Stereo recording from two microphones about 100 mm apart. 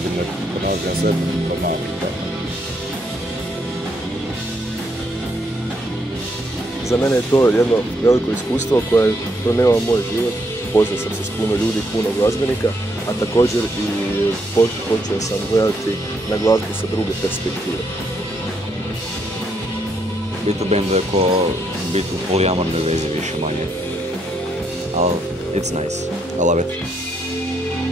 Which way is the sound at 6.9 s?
30° left (ahead or behind).